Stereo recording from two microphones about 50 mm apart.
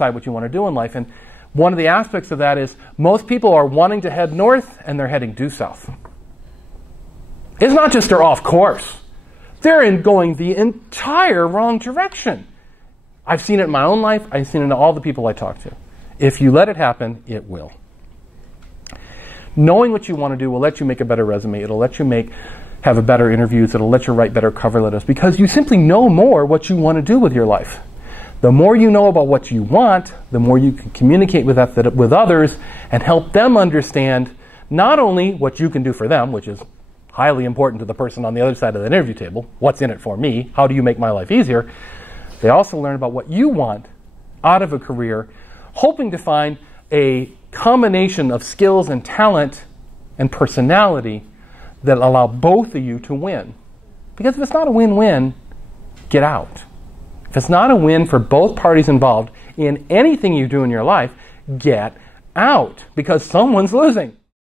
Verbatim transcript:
decide what you want to do in life. And one of the aspects of that is most people are wanting to head north and they're heading due south. It's not just they're off course. They're in going the entire wrong direction. I've seen it in my own life. I've seen it in all the people I talk to. If you let it happen, it will. Knowing what you want to do will let you make a better resume. It'll let you make have a better interviews. It'll let you write better cover letters because you simply know more what you want to do with your life. The more you know about what you want, the more you can communicate with that, with others and help them understand not only what you can do for them, which is highly important to the person on the other side of the interview table, what's in it for me, how do you make my life easier, they also learn about what you want out of a career, hoping to find a combination of skills and talent and personality that allow both of you to win. Because if it's not a win-win, get out. If it's not a win for both parties involved in anything you do in your life, get out. Because someone's losing.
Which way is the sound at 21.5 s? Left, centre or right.
Left.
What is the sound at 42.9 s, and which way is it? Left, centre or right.
Speech, left.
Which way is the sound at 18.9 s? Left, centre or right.
Left.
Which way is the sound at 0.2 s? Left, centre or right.
Left.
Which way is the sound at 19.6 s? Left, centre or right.
Left.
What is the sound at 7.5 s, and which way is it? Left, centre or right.
A man's voice, left.